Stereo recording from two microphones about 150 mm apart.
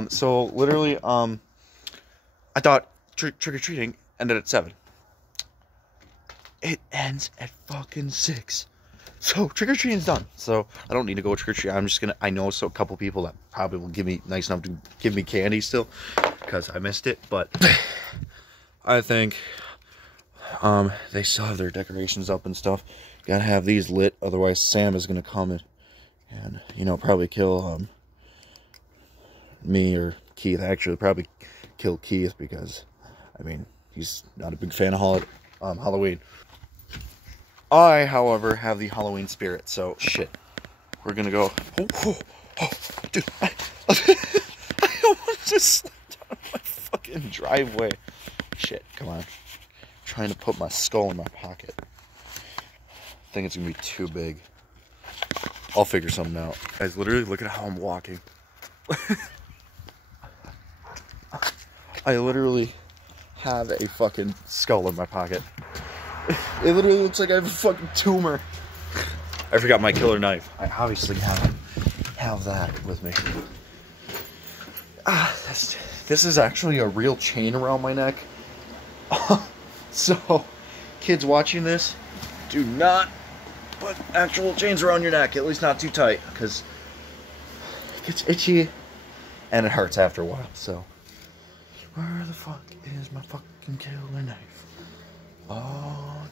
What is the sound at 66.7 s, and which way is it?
Speech, 40° right (ahead or behind).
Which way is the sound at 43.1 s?
Centre (ahead or behind).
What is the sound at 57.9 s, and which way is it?
Speech, 15° right (ahead or behind).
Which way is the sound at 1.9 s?
10° right (ahead or behind).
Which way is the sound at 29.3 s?
35° right (ahead or behind).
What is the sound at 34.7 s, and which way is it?
Speech, 40° right (ahead or behind).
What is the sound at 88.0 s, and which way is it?
Speech, 30° right (ahead or behind).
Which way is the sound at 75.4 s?
20° right (ahead or behind).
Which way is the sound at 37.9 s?
5° right (ahead or behind).